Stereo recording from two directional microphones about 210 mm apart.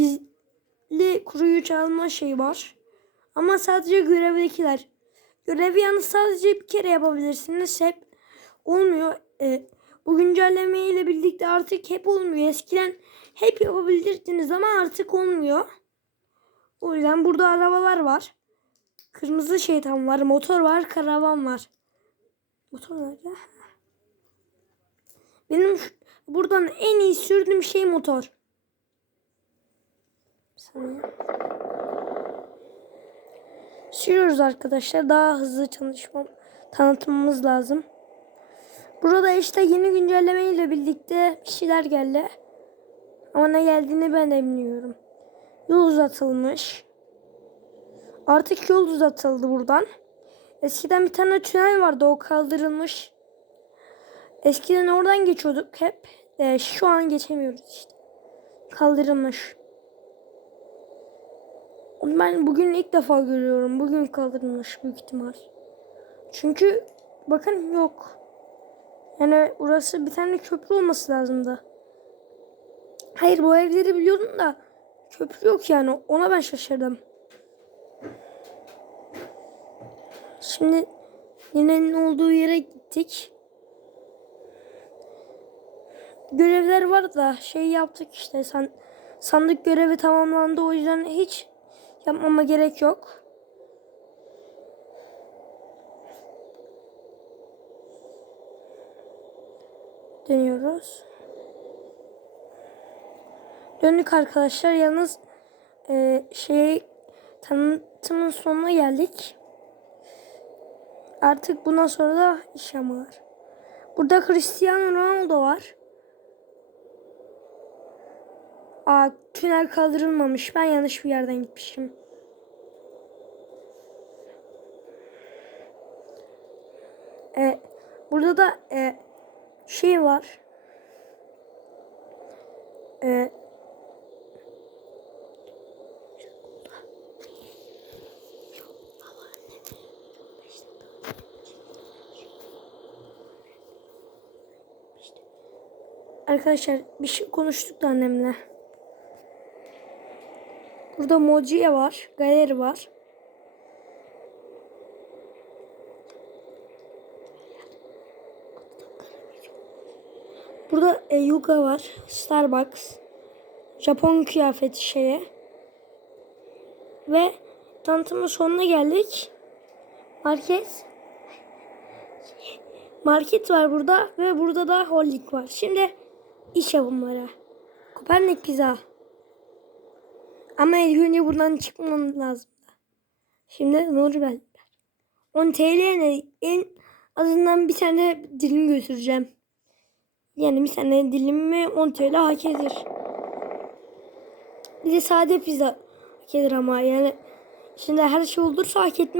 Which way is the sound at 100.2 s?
55° right (ahead or behind).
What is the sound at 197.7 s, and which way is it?
Speech, 40° right (ahead or behind).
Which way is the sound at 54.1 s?
55° right (ahead or behind).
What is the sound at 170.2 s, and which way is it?
Speech, 20° right (ahead or behind).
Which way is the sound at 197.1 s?
10° left (ahead or behind).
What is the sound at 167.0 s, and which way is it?
A woman's voice, 30° right (ahead or behind).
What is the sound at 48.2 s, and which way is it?
A woman's voice, 55° right (ahead or behind).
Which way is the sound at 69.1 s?
55° right (ahead or behind).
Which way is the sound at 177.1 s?
35° right (ahead or behind).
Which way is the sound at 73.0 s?
55° right (ahead or behind).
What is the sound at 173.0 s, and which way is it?
A woman's voice, 35° right (ahead or behind).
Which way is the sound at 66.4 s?
55° right (ahead or behind).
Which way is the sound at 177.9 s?
45° right (ahead or behind).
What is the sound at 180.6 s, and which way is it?
A woman's voice, 40° right (ahead or behind).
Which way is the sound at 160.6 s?
35° right (ahead or behind).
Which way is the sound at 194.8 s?
40° right (ahead or behind).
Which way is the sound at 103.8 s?
55° right (ahead or behind).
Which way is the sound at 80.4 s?
55° right (ahead or behind).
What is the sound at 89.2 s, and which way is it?
Speech, 55° right (ahead or behind).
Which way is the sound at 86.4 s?
55° right (ahead or behind).